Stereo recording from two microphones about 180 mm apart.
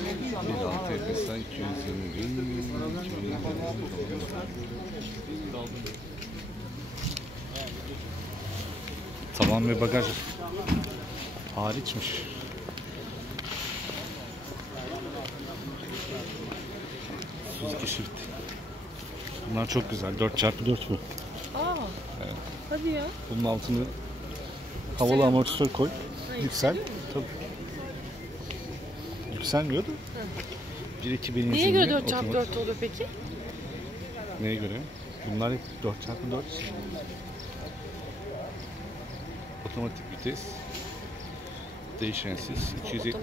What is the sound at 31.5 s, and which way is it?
Speech, 50° right (ahead or behind).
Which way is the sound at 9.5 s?
10° right (ahead or behind).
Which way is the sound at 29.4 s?
20° right (ahead or behind).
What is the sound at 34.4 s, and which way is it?
Speech, 15° right (ahead or behind).